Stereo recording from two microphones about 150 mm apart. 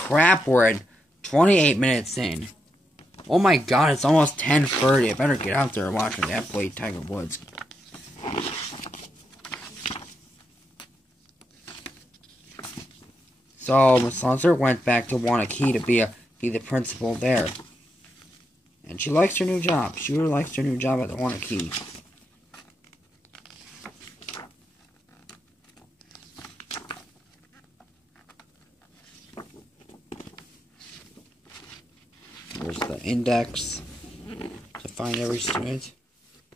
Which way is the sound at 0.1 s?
10° left (ahead or behind).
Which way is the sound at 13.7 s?
10° left (ahead or behind).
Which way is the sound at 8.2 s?
40° left (ahead or behind).